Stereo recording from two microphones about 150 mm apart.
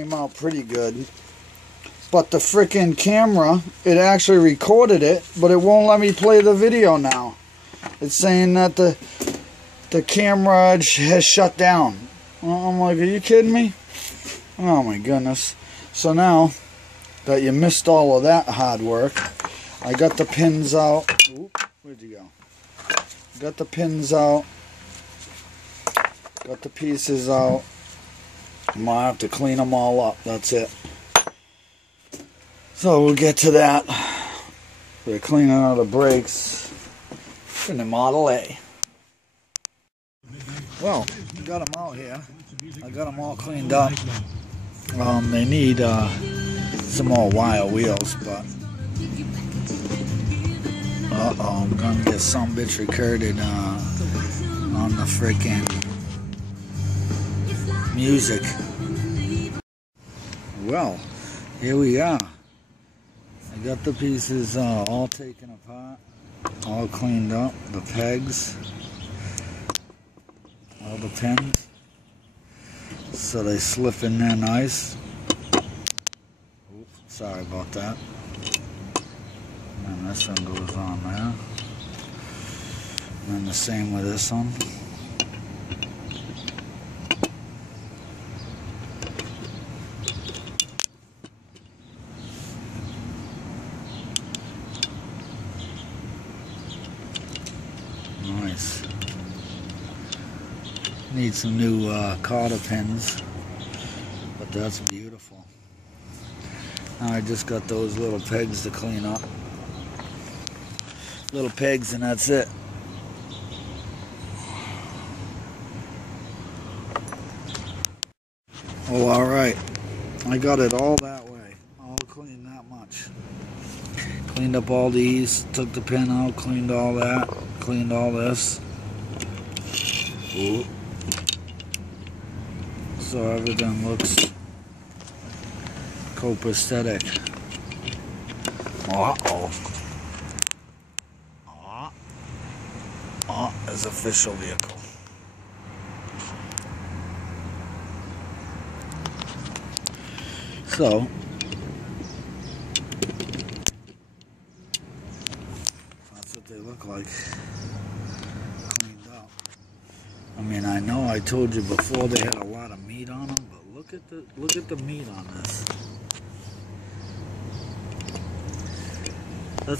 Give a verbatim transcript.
Came out pretty good. But the frickin' camera, it actually recorded it, but it won't let me play the video now. It's saying that the the camera has shut down. I'm like, are you kidding me? Oh my goodness. So now that you missed all of that hard work, I got the pins out. Oop, where'd you go? Got the pins out. Got the pieces out. I'm gonna have to clean them all up. That's it. So we'll get to that. We're cleaning out the brakes in the Model A. Well, I got them out here. I got them all cleaned up. Um, they need uh, some more wire wheels, but uh oh, I'm gonna get some bitch recorded uh, on the freaking music. Well, here we are. I got the pieces uh, all taken apart, all cleaned up, the pegs, all the pins, so they slip in there nice. Oops, sorry about that. And this one goes on there. And the same with this one. Nice. Need some new uh, cotter pins, but that's beautiful. Now I just got those little pegs to clean up. Little pegs and that's it. Oh, alright. I got it all that way. All cleaned that much. Cleaned up all these, took the pin out, cleaned all that, cleaned all this. Ooh. So everything looks copacetic. Uh-oh. Uh, uh, it's official vehicle. So, that's what they look like, cleaned up. I mean, I know I told you before they had a lot of meat on them, but look at the look at the meat on this.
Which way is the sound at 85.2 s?
25° right (ahead or behind).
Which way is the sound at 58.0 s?
Centre (ahead or behind).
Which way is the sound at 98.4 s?
5° left (ahead or behind).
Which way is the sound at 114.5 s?
5° left (ahead or behind).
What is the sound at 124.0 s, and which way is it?
Speech, 10° right (ahead or behind).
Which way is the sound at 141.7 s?
5° right (ahead or behind).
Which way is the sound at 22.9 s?
Centre (ahead or behind).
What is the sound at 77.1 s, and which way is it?
Speech, 10° left (ahead or behind).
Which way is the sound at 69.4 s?
20° right (ahead or behind).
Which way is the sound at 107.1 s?
5° left (ahead or behind).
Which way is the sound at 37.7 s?
Centre (ahead or behind).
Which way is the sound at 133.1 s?
10° right (ahead or behind).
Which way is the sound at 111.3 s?
Centre (ahead or behind).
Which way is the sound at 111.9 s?
10° left (ahead or behind).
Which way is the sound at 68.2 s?
20° right (ahead or behind).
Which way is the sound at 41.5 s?
5° right (ahead or behind).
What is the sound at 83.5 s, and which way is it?
Speech, centre (ahead or behind).